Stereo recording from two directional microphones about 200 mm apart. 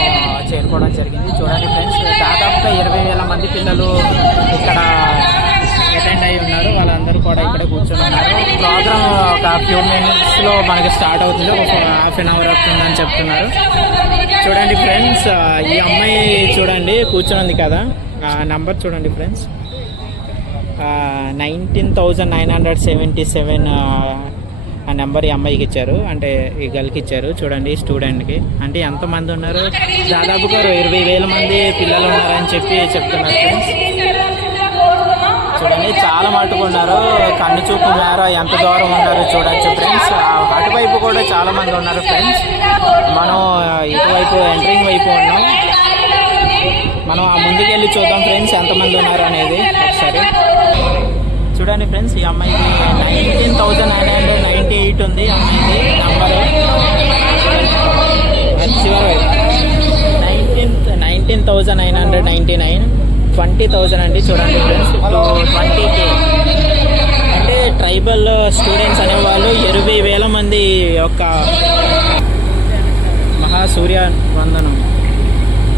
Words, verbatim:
చేరుకోవడం జరిగింది. చూడండి ఫ్రెండ్స్, దాదాపుగా ఇరవై వేల మంది పిల్లలు ఇక్కడ అటెండ్ అయి ఉన్నారు. వాళ్ళందరూ కూడా ఇక్కడ కూర్చొని ఉన్నారు. ప్రోగ్రామ్ ఒక ఫ్యూ మినిట్స్లో మనకి స్టార్ట్ అవుతుంది, ఒక హాఫ్ అన్ అవర్ అవుతుందని చెప్తున్నారు. చూడండి ఫ్రెండ్స్, ఈ అమ్మాయి చూడండి కూర్చొని కదా, నంబర్ చూడండి friends, nineteen thousand nine hundred seventy seven ఆ నెంబర్ ఈ అమ్మాయికి ఇచ్చారు, అంటే ఈ గర్ల్కి ఇచ్చారు. చూడండి స్టూడెంట్కి, అంటే ఎంతమంది ఉన్నారు, దాదాపుగా ఇరవై వేల మంది పిల్లలు ఉన్నారని చెప్పి చెప్తున్నారు ఫ్రెండ్స్. చూడండి చాలా మటుకు ఉన్నారు, కన్ను చూపు మేర ఎంత దూరం ఉన్నారు చూడొచ్చు ఫ్రెండ్స్. అటువైపు కూడా చాలా మంది ఉన్నారు ఫ్రెండ్స్. మనం ఇటువైపు ఎంట్రింగ్ వైపు ఉన్నాం, మనం ఆ ముందుకెళ్ళి చూద్దాం ఫ్రెండ్స్ ఎంతమంది ఉన్నారు అనేది ఒకసారి. చూడండి ఫ్రెండ్స్, ఈ అమ్మాయికి nineteen thousand nine hundred ninety eight ఉంది అమ్మాయికి number. Nineteen nineteen thousand nine hundred ninety nine twenty thousand అండి. చూడండి ఫ్రెండ్స్, ట్వంటీ కే అంటే ట్రైబల్ స్టూడెంట్స్ అనేవాళ్ళు ఇరవై వేల మంది యొక్క మహాసూర్య వందనం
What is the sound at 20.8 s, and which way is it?
Speech, 40° right (ahead or behind).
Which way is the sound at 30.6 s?
35° right (ahead or behind).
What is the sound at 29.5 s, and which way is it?
Speech, 55° left (ahead or behind).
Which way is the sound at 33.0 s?
55° left (ahead or behind).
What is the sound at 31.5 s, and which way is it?
Speech, 35° right (ahead or behind).